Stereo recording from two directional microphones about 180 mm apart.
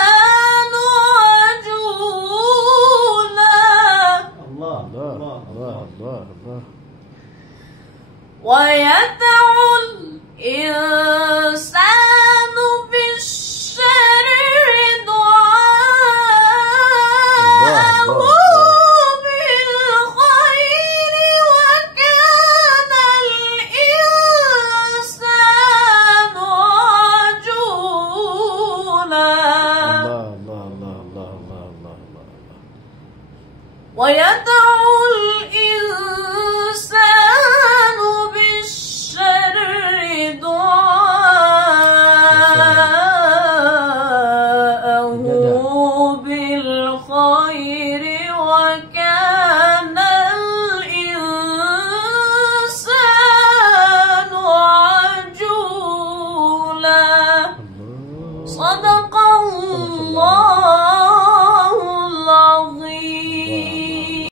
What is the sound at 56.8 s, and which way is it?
Music, 20° right (ahead or behind).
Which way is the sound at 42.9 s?
20° right (ahead or behind).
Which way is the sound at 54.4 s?
20° right (ahead or behind).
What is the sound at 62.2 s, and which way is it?
Music, 20° right (ahead or behind).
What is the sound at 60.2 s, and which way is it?
Music, 20° right (ahead or behind).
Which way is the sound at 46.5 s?
20° right (ahead or behind).